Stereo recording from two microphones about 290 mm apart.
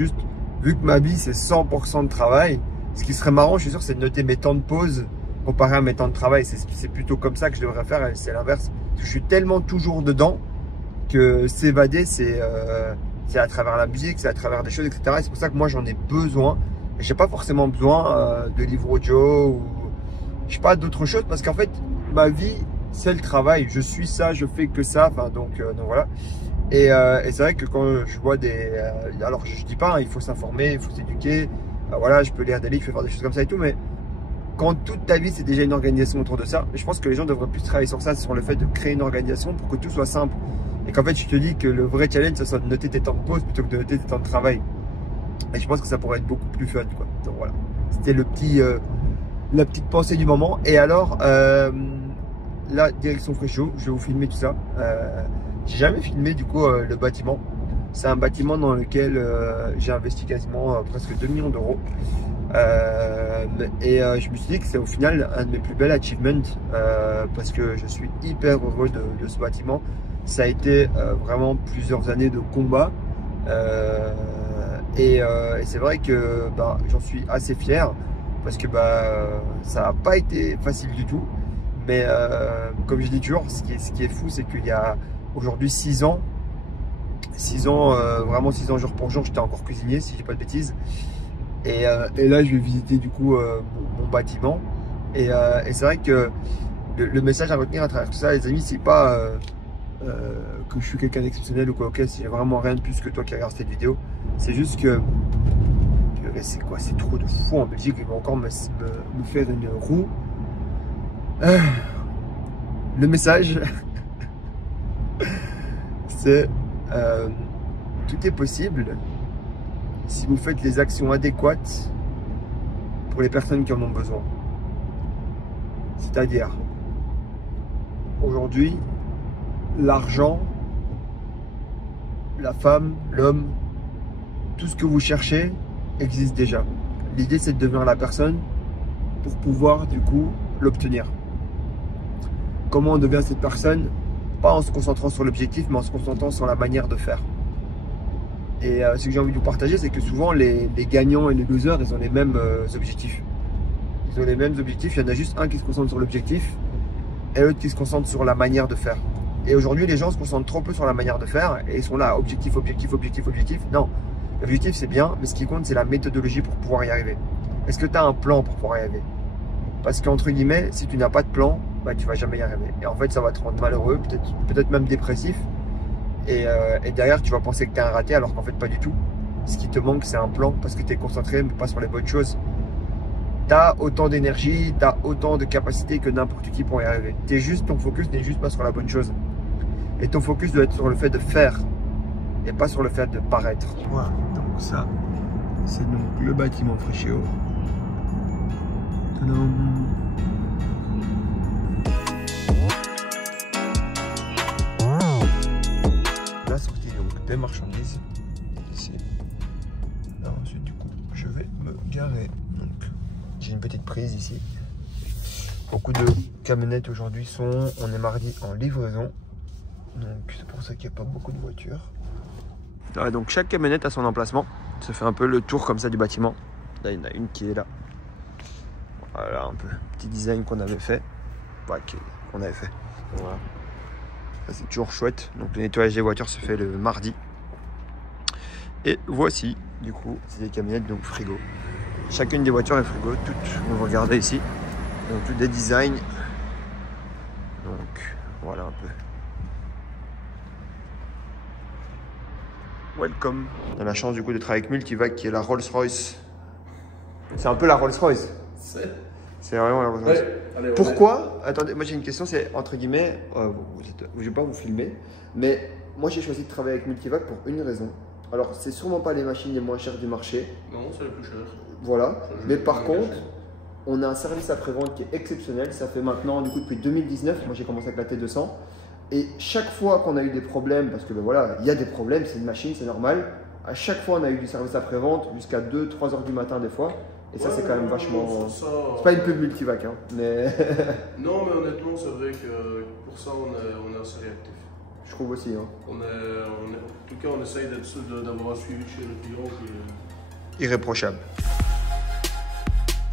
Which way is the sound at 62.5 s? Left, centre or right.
Centre.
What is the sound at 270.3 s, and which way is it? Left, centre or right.
Speech, centre.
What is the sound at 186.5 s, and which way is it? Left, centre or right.
Speech, centre.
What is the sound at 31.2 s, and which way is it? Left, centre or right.
Speech, centre.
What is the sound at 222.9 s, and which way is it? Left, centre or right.
Speech, centre.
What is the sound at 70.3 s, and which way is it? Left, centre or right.
Speech, centre.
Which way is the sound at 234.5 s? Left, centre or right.
Centre.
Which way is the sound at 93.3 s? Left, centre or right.
Centre.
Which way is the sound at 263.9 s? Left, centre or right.
Left.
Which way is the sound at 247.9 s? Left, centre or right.
Centre.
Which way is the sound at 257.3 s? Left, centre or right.
Centre.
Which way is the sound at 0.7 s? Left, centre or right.
Centre.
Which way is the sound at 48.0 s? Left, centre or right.
Centre.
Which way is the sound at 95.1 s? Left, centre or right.
Centre.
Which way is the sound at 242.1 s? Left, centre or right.
Centre.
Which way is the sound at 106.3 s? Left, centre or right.
Centre.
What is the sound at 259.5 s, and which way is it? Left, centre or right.
A man's voice, centre.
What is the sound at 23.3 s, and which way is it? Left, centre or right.
Speech, centre.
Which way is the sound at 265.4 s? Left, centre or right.
Centre.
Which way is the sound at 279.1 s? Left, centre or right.
Centre.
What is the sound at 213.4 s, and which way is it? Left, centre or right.
Speech, centre.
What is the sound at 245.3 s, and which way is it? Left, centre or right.
Speech, centre.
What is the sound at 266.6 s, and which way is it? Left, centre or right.
Speech, centre.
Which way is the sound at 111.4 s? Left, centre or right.
Centre.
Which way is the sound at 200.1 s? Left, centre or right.
Centre.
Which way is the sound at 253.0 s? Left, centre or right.
Centre.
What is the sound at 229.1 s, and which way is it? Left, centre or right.
Speech, centre.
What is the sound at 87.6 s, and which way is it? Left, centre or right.
Speech, centre.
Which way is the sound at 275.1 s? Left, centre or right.
Centre.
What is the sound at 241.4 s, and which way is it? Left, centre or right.
Speech, left.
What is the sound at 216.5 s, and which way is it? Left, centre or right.
Speech, centre.